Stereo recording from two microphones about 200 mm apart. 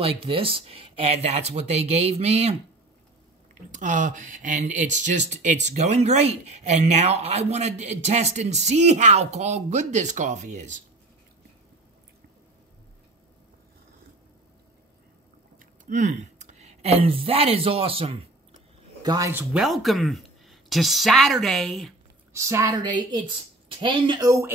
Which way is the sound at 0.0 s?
25° right (ahead or behind).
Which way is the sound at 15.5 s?
40° right (ahead or behind).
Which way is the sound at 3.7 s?
40° right (ahead or behind).